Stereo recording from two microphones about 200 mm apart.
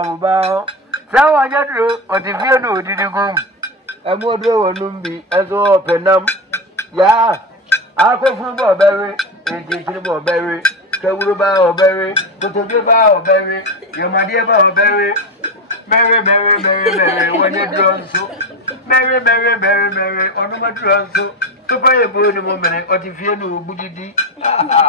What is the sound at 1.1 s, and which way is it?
Speech, 5° right (ahead or behind).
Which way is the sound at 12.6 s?
45° left (ahead or behind).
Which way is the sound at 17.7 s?
50° left (ahead or behind).